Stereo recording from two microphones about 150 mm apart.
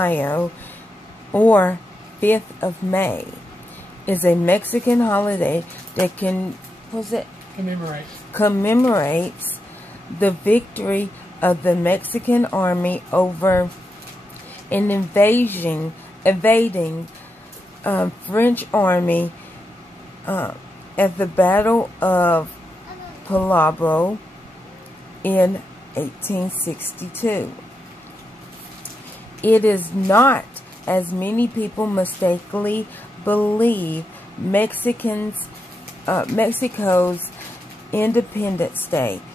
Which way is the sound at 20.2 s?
15° left (ahead or behind).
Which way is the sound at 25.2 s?
10° left (ahead or behind).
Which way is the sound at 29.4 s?
10° left (ahead or behind).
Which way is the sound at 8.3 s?
15° left (ahead or behind).